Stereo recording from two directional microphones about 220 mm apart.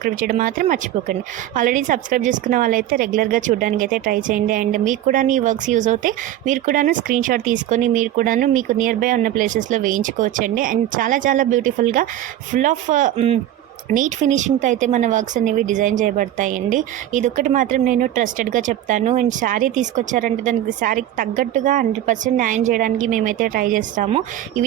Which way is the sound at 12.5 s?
35° right (ahead or behind).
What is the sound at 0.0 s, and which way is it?
A woman's voice, 40° right (ahead or behind).